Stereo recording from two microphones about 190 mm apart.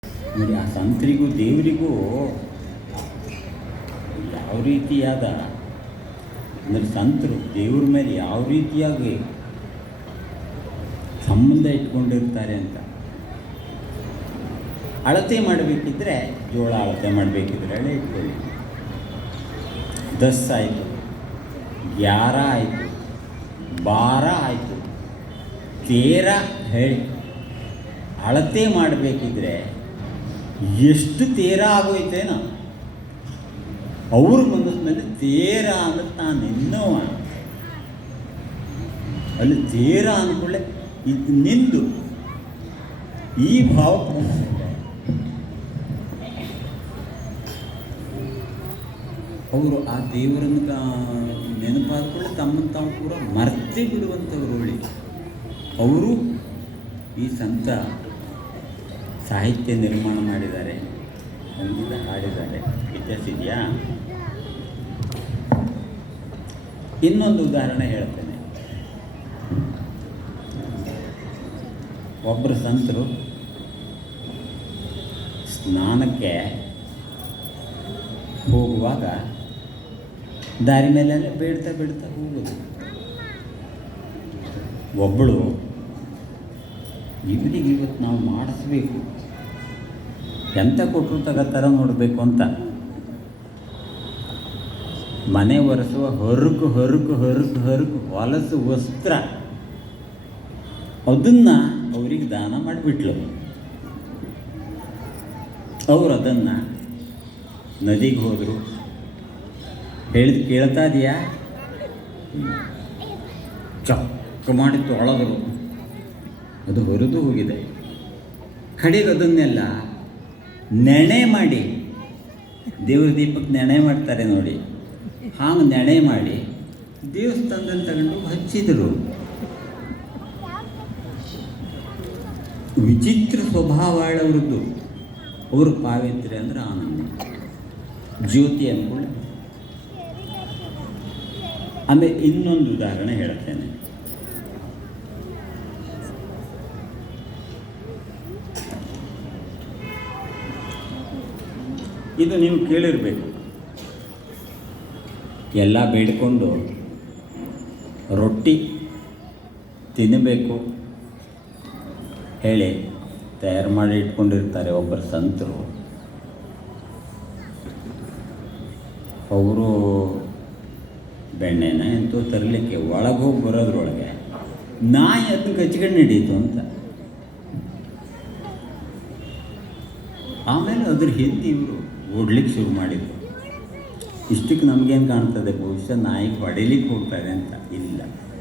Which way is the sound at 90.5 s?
35° left (ahead or behind).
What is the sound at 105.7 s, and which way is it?
A man's voice, 40° left (ahead or behind).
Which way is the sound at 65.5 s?
45° left (ahead or behind).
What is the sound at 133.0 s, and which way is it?
A man's voice, 50° left (ahead or behind).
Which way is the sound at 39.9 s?
40° left (ahead or behind).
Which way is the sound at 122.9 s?
55° left (ahead or behind).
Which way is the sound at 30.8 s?
40° left (ahead or behind).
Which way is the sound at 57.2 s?
50° left (ahead or behind).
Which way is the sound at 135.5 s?
50° left (ahead or behind).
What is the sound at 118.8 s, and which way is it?
A man's voice, 60° left (ahead or behind).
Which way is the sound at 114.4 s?
60° left (ahead or behind).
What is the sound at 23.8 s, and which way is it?
A man's voice, 40° left (ahead or behind).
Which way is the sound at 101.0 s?
40° left (ahead or behind).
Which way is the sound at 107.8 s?
45° left (ahead or behind).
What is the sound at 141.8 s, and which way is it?
A man's voice, 40° left (ahead or behind).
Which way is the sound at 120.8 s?
55° left (ahead or behind).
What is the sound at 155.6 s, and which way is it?
A man's voice, 30° right (ahead or behind).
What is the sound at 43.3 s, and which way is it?
Speech, 45° left (ahead or behind).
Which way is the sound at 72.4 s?
40° left (ahead or behind).